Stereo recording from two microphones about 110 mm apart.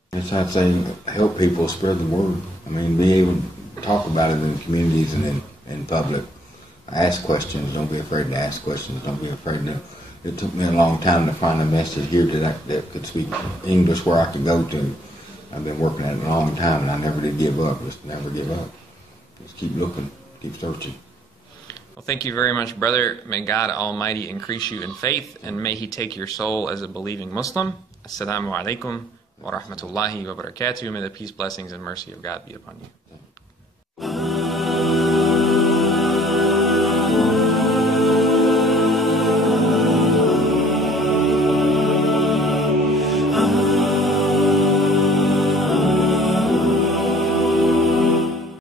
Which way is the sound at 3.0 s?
35° left (ahead or behind).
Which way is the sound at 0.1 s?
40° left (ahead or behind).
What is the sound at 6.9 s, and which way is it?
Speech, 35° left (ahead or behind).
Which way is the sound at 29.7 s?
35° left (ahead or behind).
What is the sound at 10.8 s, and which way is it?
Speech, 40° left (ahead or behind).